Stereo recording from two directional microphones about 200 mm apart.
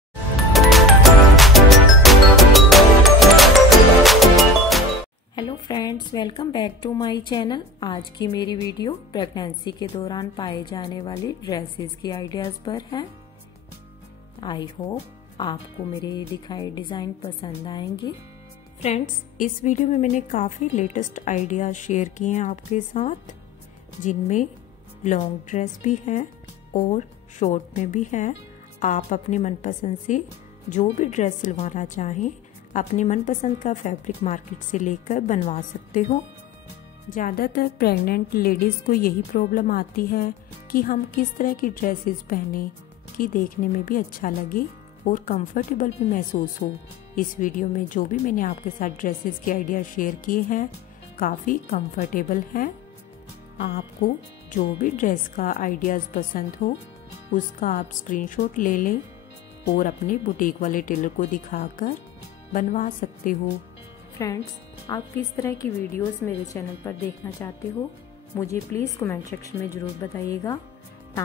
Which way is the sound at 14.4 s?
20° left (ahead or behind).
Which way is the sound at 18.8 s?
35° left (ahead or behind).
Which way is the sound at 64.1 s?
15° left (ahead or behind).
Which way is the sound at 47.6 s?
40° left (ahead or behind).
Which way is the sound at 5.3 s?
25° left (ahead or behind).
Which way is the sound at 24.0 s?
40° left (ahead or behind).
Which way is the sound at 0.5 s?
Centre (ahead or behind).